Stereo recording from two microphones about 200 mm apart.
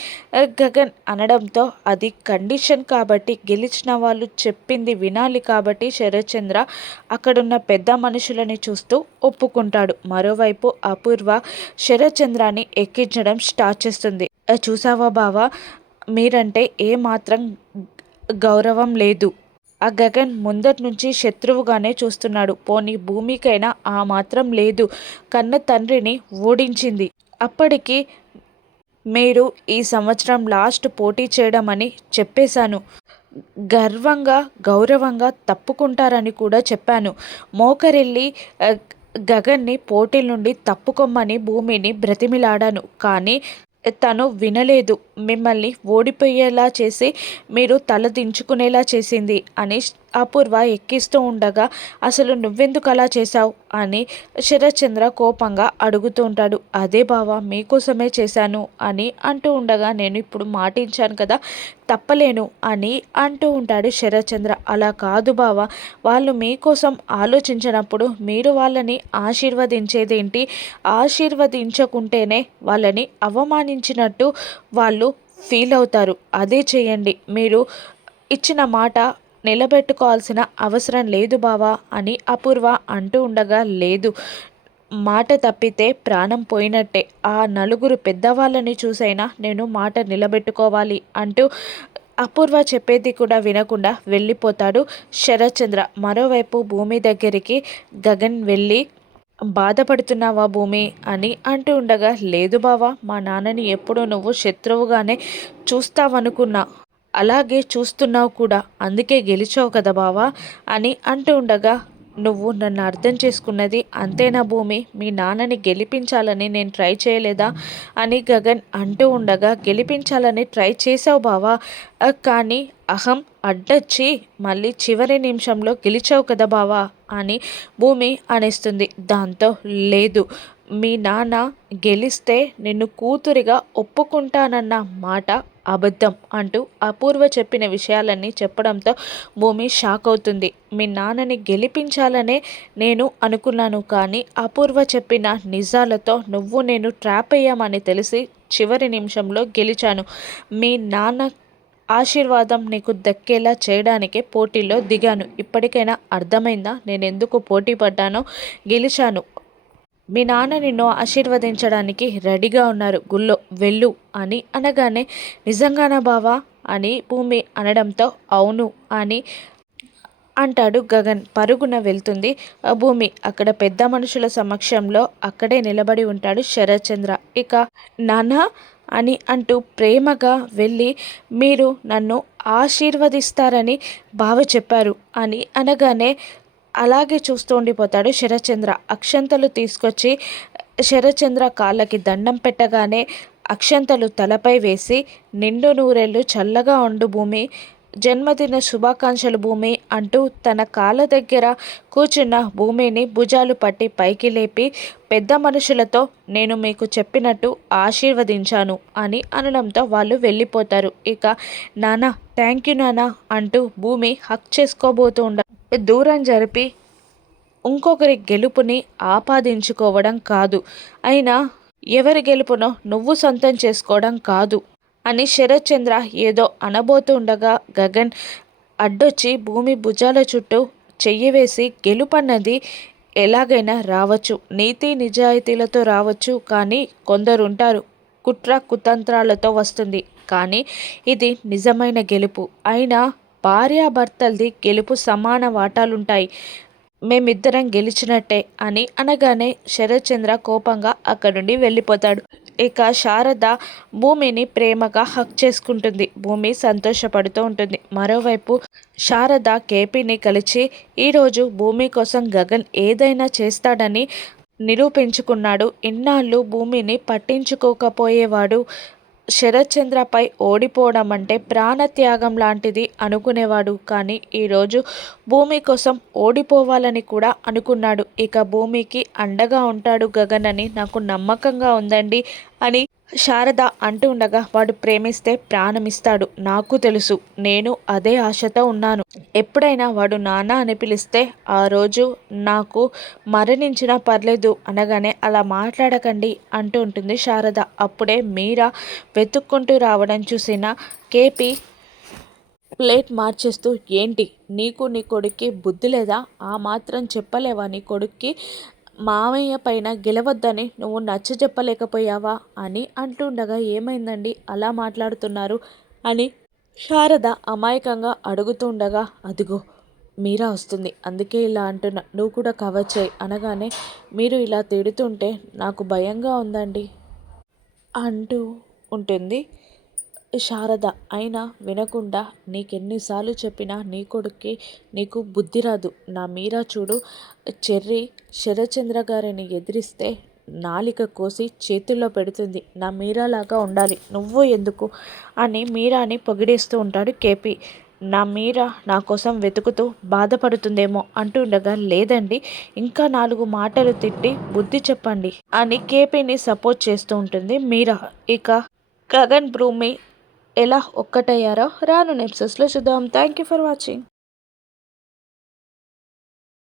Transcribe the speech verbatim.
గగన్ అనడంతో అది కండిషన్ కాబట్టి గెలిచిన వాళ్ళు చెప్పింది వినాలి కాబట్టి శరత్చంద్ర అక్కడున్న పెద్ద మనుషులని చూస్తూ ఒప్పుకుంటాడు. మరోవైపు అపూర్వ శరత్చంద్రాన్ని ఎక్కించడం స్టార్ట్ చేస్తుంది. చూసావా బావా, మీరంటే ఏమాత్రం గౌరవం లేదు. ఆ గగన్ ముందటి నుంచి శత్రువుగానే చూస్తున్నాడు. పోనీ భూమికైనా ఆ మాత్రం లేదు. కన్న తండ్రిని ఓడించింది. అప్పటికి మీరు ఈ సంవత్సరం లాస్ట్ పోటీ చేయడమని చెప్పేశాను. గర్వంగా గౌరవంగా తప్పుకుంటారని కూడా చెప్పాను. మోకరిల్లి గగన్ని పోటీల నుండి తప్పుకోమని భూమిని బ్రతిమిలాడాను. కానీ తను వినలేదు. మిమ్మల్ని ఓడిపోయేలా చేసి మీరు తల దించుకునేలా చేసింది అని అపూర్వ ఎక్కిస్తూ ఉండగా అసలు నువ్వెందుకు అలా చేశావు అని శరత్చంద్ర కోపంగా అడుగుతూ ఉంటాడు. అదే బావా, మీకోసమే చేశాను అని అంటూ ఉండగా నేను ఇప్పుడు మాటించాను కదా, తప్పలేను అని అంటూ ఉంటాడు శరత్చంద్ర. అలా కాదు బావా, వాళ్ళు మీకోసం ఆలోచించినప్పుడు మీరు వాళ్ళని ఆశీర్వదించేదేంటి? ఆశీర్వదించకుంటేనే వాళ్ళని అవమానించినట్టు వాళ్ళు ఫీల్ అవుతారు. అదే చేయండి. మీరు ఇచ్చిన మాట నిలబెట్టుకోవాల్సిన అవసరం లేదు బావా అని అపూర్వ అంటూ ఉండగా, లేదు, మాట తప్పితే ప్రాణం పోయినట్టే. ఆ నలుగురు పెద్దవాళ్ళని చూసైనా నేను మాట నిలబెట్టుకోవాలి అంటూ అపూర్వ చెప్పేది కూడా వినకుండా వెళ్ళిపోతాడు శరత్చంద్ర. మరోవైపు భూమి దగ్గరికి గగన్ వెళ్ళి, బాధపడుతున్నావా భూమి అని అంటూ ఉండగా, లేదు బావా, మా నాన్నని ఎప్పుడూ నువ్వు శత్రువుగానే చూస్తావనుకున్నా, అలాగే చూస్తున్నావు కూడా, అందుకే గెలిచావు కదా బావా అని అంటూ ఉండగా, నువ్వు నన్ను అర్థం చేసుకున్నది అంతేనా భూమి? మీ నాన్నని గెలిపించాలని నేను ట్రై చేయలేదా అని గగన్ అంటూ ఉండగా, గెలిపించాలని ట్రై చేసావు బావా, కానీ అహం అడ్డొచ్చి మళ్ళీ చివరి నిమిషంలో గెలిచావు కదా బావా అని భూమి అనేస్తుంది. దాంతో లేదు, మీ నాన్న గెలిస్తే నిన్ను కూతురిగా ఒప్పుకుంటానన్న మాట అబద్ధం అంటూ అపూర్వ చెప్పిన విషయాలన్నీ చెప్పడంతో భూమి షాక్ అవుతుంది. మీ నాన్నని గెలిపించాలనే నేను అనుకున్నాను, కానీ అపూర్వ చెప్పిన నిజాలతో నువ్వు నేను ట్రాప్ అయ్యామని తెలిసి చివరి నిమిషంలో గెలిచాను. మీ నాన్న ఆశీర్వాదం నీకు దక్కేలా చేయడానికే పోటీలో దిగాను. ఇప్పటికైనా అర్థమైందా నేను ఎందుకు పోటీ పడ్డానో? గెలిచాను. మీ నాన్న నిన్ను ఆశీర్వదించడానికి రెడీగా ఉన్నారు, గుళ్ళో వెళ్ళు అని అనగానే, నిజంగానా బావా అని భూమి అనడంతో అవును అని అంటాడు గగన్. పరుగున వెళ్తుంది భూమి. అక్కడ పెద్ద మనుషుల సమక్షంలో అక్కడే నిలబడి ఉంటాడు శరత్చంద్ర. ఇక నాన్న అని అంటూ ప్రేమగా వెళ్ళి, మీరు నన్ను ఆశీర్వదిస్తారని బావ చెప్పారు అని అనగానే అలాగే చూస్తూ ఉండిపోతాడు శరత్చంద్ర. అక్షంతలు తీసుకొచ్చి శరత్చంద్ర కాళ్ళకి దండం పెట్టగానే అక్షంతలు తలపై వేసి, నిండు నూరేళ్ళు చల్లగా ఉండు భూమి, జన్మదిన శుభాకాంక్షలు భూమి అంటూ తన కాళ్ళ దగ్గర కూర్చున్న భూమిని భుజాలు పట్టి పైకి లేపి పెద్ద మనుషులతో నేను మీకు చెప్పినట్టు ఆశీర్వదించాను అని అనడంతో వాళ్ళు వెళ్ళిపోతారు. ఇక నాన్న థ్యాంక్ యూ నాన్న అంటూ భూమి హక్ చేసుకోబోతూ ఉండ దూరం జరిపి ఇంకొకరి గెలుపుని ఆపాదించుకోవడం కాదు, అయినా ఎవరి గెలుపునో నువ్వు సొంతం చేసుకోవడం కాదు అని శరత్ చంద్ర ఏదో అనబోతూ ఉండగా గగన్ అడ్డొచ్చి భూమి భుజాల చుట్టూ చెయ్యి వేసి గెలుపన్నది ఎలాగైనా రావచ్చు, నీతి నిజాయితీలతో రావచ్చు, కానీ కొందరుంటారు కుట్ర కుతంత్రాలతో వస్తుంది, కానీ ఇది నిజమైన గెలుపు. అయినా భార్యాభర్తలది గెలుపు సమాన వాటాలుంటాయి, మేమిద్దరం గెలిచినట్టే అని అనగానే శరత్ చంద్ర కోపంగా అక్కడి నుండి వెళ్ళిపోతాడు. ఇక శారద భూమిని ప్రేమగా హక్ చేసుకుంటుంది. భూమి సంతోషపడుతూ ఉంటుంది. మరోవైపు శారద కేపీని కలిసి ఈరోజు భూమి కోసం గగన్ ఏదైనా చేస్తాడని నిరూపించుకున్నాడు. ఇన్నాళ్ళు భూమిని పట్టించుకోకపోయేవాడు, శరత్ చంద్రపై ఓడిపోవడం అంటే ప్రాణత్యాగం లాంటిది అనుకునేవాడు, కానీ ఈరోజు భూమి కోసం ఓడిపోవాలని కూడా అనుకున్నాడు. ఇక భూమికి అండగా ఉంటాడు గగన్ అని నాకు నమ్మకంగా ఉందండి అని శారద అంటూ ఉండగా వాడు ప్రేమిస్తే ప్రాణమిస్తాడు, నాకు తెలుసు, నేను అదే ఆశతో ఉన్నాను. ఎప్పుడైనా వాడు నాన్న అని పిలిస్తే ఆ రోజు నాకు మరణించినా పర్లేదు అనగానే అలా మాట్లాడకండి అంటూ ఉంటుంది శారద. అప్పుడే మీరా వెతుక్కుంటూ రావడం చూసిన కేపీ ప్లేట్ మార్చేస్తూ ఏంటి నీకు నీ కొడుక్కి బుద్ధి లేదా, ఆ మాత్రం చెప్పలేవా నీ కొడుక్కి, మామయ్య పైన గెలవద్దని నువ్వు నచ్చ చెప్పలేకపోయావా అని అంటుండగా ఏమైందండి అలా మాట్లాడుతున్నారు అని శారద అమాయకంగా అడుగుతుండగా అదిగో మీరా వస్తుంది, అందుకే ఇలా అంటున్నా, నువ్వు కూడా కవర్ చేయి అనగానే మీరు ఇలా తిడుతుంటే నాకు భయంగా ఉందండి అంటూ ఉంటుంది శారద. అయినా వినకుండా నీకెన్నిసార్లు చెప్పినా నీ కొడుక్కి నీకు బుద్ధి రాదు. నా మీరా చూడు, చెర్రి శరత్చంద్ర గారిని ఎదిరిస్తే నాలిక కోసి చేతుల్లో పెడుతుంది, నా మీరాలాగా ఉండాలి, నువ్వు ఎందుకు అని మీరాని పొగిడేస్తూ ఉంటాడు కేపీ. నా మీరా నా కోసం వెతుకుతూ బాధపడుతుందేమో అంటుండగా లేదండి ఇంకా నాలుగు మాటలు తిట్టి బుద్ధి చెప్పండి అని కేపీని సపోర్ట్ చేస్తూ ఉంటుంది మీరా. ఇక గగన్ భూమి ఎలా ఒక్కటయ్యారో రాను ఎపిసోడ్స్లో చూద్దాం. Thank you for watching.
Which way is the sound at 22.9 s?
10° right (ahead or behind).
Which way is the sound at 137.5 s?
10° right (ahead or behind).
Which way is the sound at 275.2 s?
5° right (ahead or behind).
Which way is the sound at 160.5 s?
15° right (ahead or behind).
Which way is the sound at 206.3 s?
15° right (ahead or behind).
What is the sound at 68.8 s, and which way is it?
A woman's voice, 15° right (ahead or behind).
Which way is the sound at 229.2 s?
10° right (ahead or behind).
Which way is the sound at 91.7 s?
10° right (ahead or behind).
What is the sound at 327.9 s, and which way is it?
A woman's voice, 25° right (ahead or behind).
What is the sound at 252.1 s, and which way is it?
Speech, 10° right (ahead or behind).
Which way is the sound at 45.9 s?
10° right (ahead or behind).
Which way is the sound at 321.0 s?
15° right (ahead or behind).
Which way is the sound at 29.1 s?
10° right (ahead or behind).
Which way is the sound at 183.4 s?
15° right (ahead or behind).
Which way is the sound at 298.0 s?
10° right (ahead or behind).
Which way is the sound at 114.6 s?
10° right (ahead or behind).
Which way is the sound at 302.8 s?
20° right (ahead or behind).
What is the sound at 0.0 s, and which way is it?
A woman's voice, 15° right (ahead or behind).